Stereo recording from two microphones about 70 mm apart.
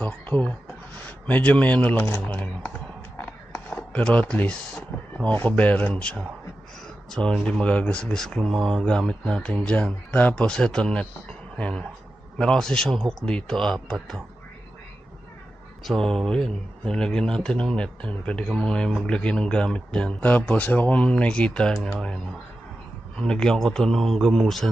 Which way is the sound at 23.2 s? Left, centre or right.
Centre.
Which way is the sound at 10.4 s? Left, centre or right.
Centre.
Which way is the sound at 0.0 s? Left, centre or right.
Left.